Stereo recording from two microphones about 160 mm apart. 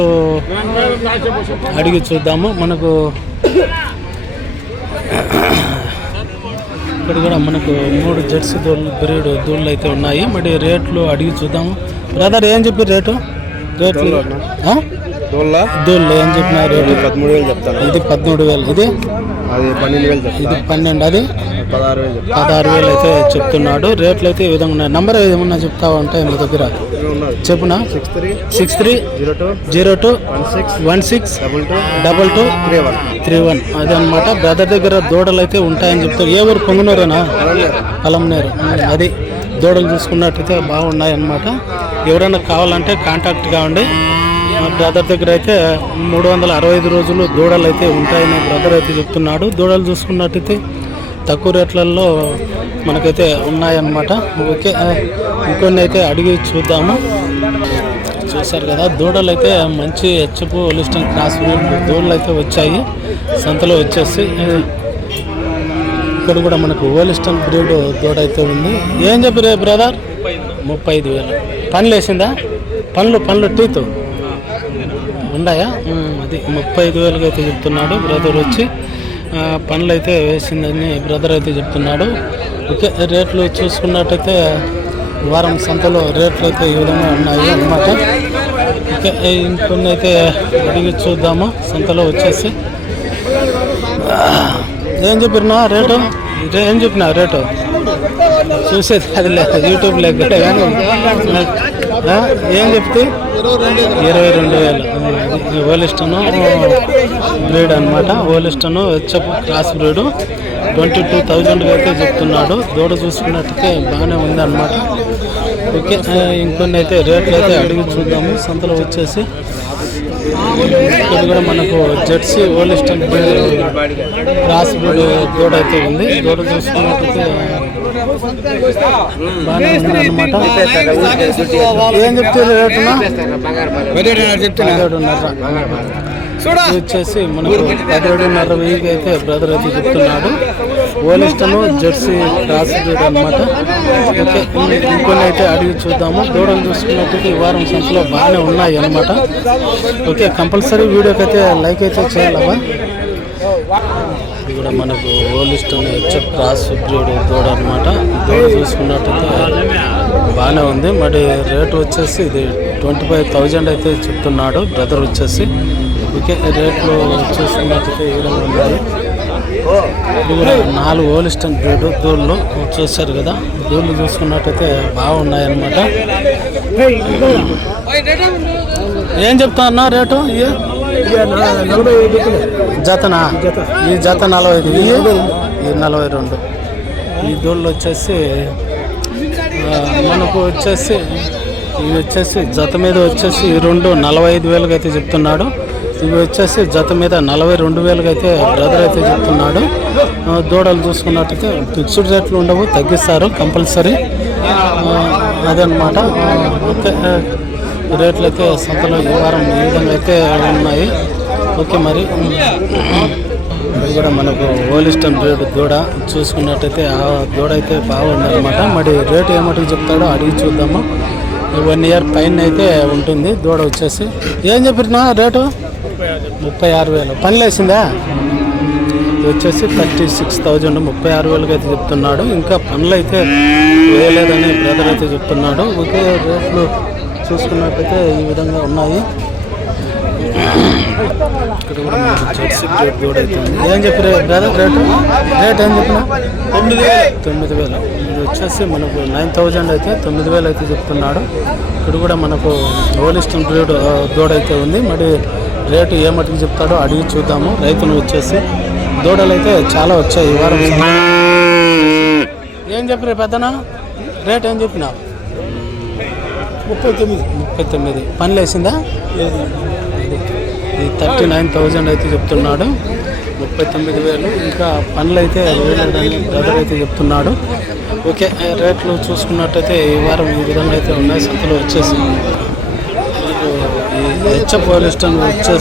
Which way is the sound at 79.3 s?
5° right (ahead or behind).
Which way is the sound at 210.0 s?
5° right (ahead or behind).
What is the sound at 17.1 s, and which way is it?
Speech, 90° right.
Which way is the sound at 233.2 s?
55° right (ahead or behind).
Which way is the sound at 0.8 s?
45° left (ahead or behind).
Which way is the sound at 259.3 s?
35° right (ahead or behind).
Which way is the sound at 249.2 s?
15° right (ahead or behind).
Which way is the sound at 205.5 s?
20° right (ahead or behind).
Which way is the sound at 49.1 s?
15° right (ahead or behind).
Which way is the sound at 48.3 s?
65° right (ahead or behind).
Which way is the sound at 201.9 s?
25° right (ahead or behind).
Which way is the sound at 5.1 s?
15° right (ahead or behind).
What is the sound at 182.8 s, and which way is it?
Speech, 15° right (ahead or behind).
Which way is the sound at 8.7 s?
10° right (ahead or behind).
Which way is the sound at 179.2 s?
40° right (ahead or behind).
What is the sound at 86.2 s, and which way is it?
Speech, 25° right (ahead or behind).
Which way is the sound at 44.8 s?
10° right (ahead or behind).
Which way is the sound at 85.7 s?
20° left (ahead or behind).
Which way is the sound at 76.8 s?
10° right (ahead or behind).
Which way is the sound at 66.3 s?
15° right (ahead or behind).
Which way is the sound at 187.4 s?
15° left (ahead or behind).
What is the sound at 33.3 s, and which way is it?
Speech, 15° right (ahead or behind).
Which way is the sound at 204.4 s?
35° left (ahead or behind).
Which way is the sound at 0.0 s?
15° right (ahead or behind).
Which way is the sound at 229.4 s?
10° right (ahead or behind).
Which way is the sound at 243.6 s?
25° right (ahead or behind).